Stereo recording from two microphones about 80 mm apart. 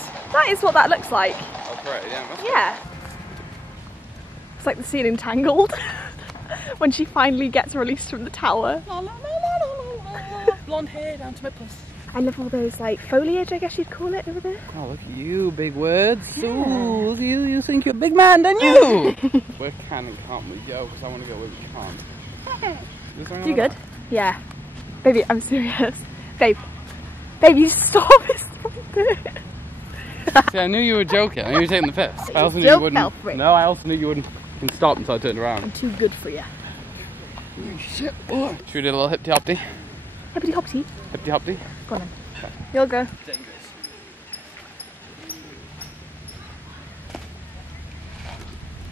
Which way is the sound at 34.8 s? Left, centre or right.
Centre.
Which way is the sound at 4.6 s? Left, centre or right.
Centre.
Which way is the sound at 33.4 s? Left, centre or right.
Right.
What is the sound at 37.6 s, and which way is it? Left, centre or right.
Speech, left.